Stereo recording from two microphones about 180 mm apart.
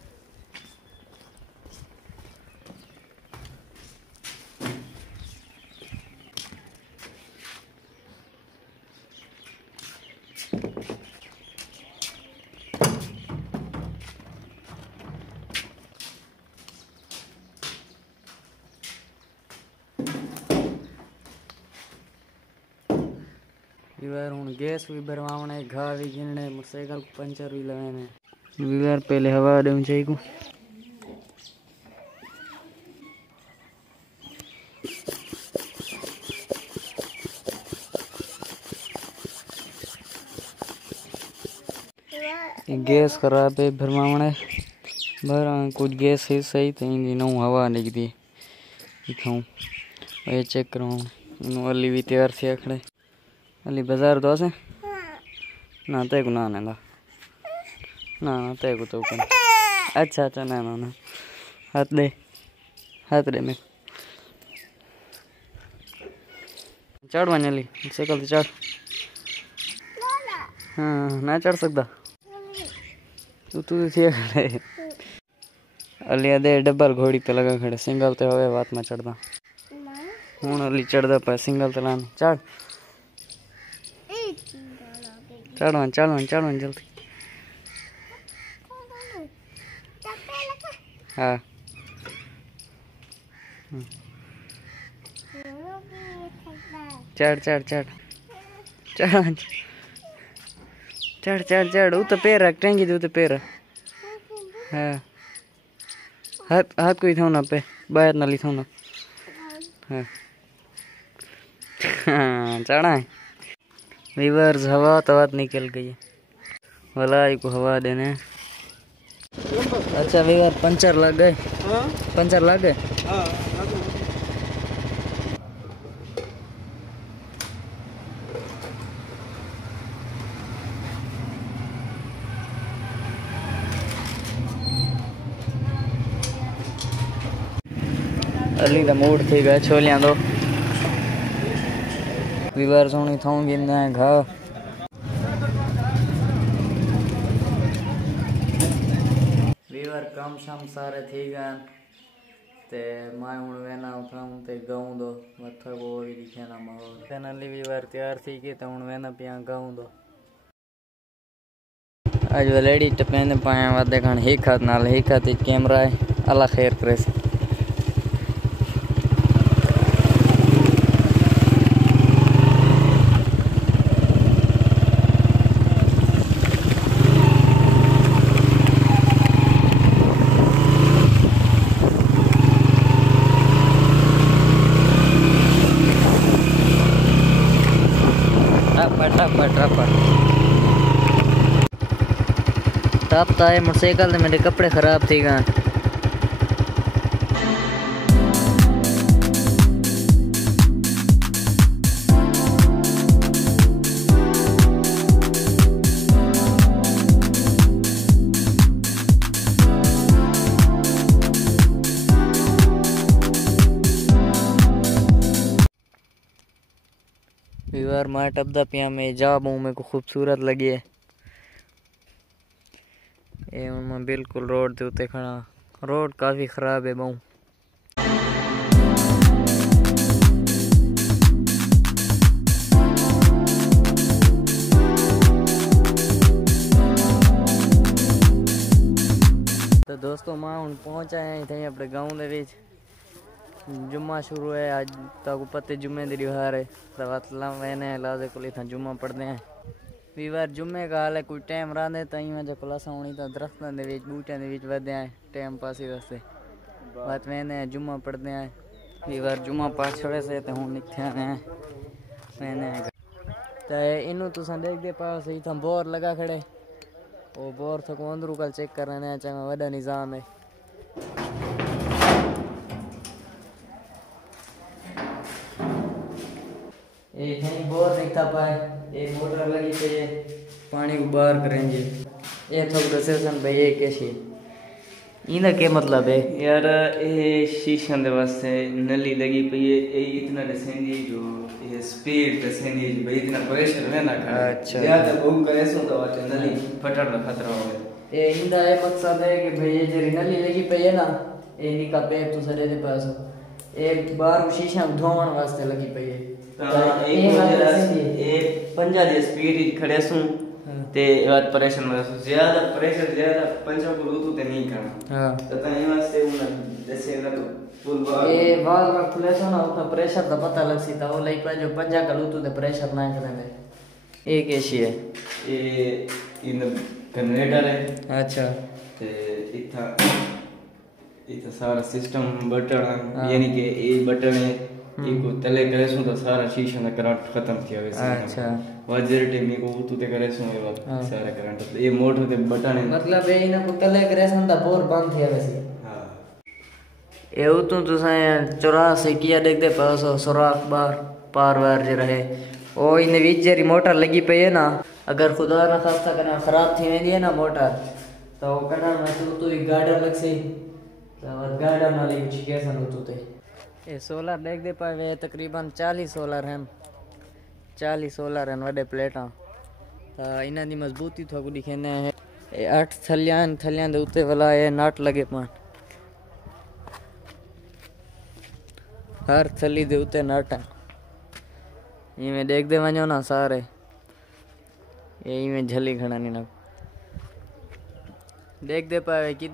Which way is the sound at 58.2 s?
5° right (ahead or behind).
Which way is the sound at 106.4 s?
20° left (ahead or behind).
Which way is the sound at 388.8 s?
10° left (ahead or behind).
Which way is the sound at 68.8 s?
45° left (ahead or behind).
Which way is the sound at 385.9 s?
25° left (ahead or behind).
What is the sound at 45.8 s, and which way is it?
Speech, 5° left (ahead or behind).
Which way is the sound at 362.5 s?
20° left (ahead or behind).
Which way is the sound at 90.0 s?
Centre (ahead or behind).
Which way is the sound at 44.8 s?
10° left (ahead or behind).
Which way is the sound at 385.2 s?
Centre (ahead or behind).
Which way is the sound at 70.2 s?
5° left (ahead or behind).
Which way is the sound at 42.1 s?
20° left (ahead or behind).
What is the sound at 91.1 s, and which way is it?
Speech, 20° left (ahead or behind).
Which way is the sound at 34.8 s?
Centre (ahead or behind).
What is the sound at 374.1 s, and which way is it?
Speech, 15° left (ahead or behind).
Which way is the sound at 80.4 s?
10° left (ahead or behind).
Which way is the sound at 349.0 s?
30° left (ahead or behind).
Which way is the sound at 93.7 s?
5° left (ahead or behind).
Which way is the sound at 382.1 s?
10° left (ahead or behind).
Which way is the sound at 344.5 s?
25° left (ahead or behind).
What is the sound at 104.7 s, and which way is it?
Speech, 15° left (ahead or behind).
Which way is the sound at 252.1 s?
15° left (ahead or behind).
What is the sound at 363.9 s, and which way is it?
A man's voice, 5° left (ahead or behind).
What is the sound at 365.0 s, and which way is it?
A man's voice, 25° left (ahead or behind).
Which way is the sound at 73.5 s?
10° left (ahead or behind).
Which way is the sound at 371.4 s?
45° left (ahead or behind).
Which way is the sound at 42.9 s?
15° left (ahead or behind).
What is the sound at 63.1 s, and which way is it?
Speech, 15° right (ahead or behind).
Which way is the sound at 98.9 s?
20° left (ahead or behind).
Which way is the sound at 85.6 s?
15° left (ahead or behind).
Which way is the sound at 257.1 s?
10° left (ahead or behind).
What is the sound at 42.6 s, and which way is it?
A child's voice, 5° left (ahead or behind).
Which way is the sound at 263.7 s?
20° left (ahead or behind).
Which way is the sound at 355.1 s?
30° left (ahead or behind).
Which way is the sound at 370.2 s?
60° left (ahead or behind).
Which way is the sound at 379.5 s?
45° left (ahead or behind).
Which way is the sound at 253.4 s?
10° left (ahead or behind).